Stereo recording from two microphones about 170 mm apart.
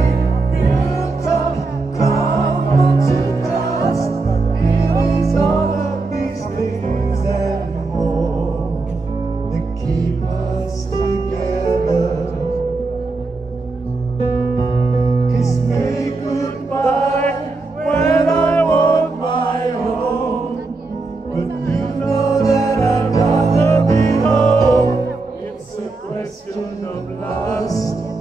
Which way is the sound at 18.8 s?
30° left (ahead or behind).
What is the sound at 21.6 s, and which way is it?
Music, 20° left (ahead or behind).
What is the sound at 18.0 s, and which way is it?
Music, 20° left (ahead or behind).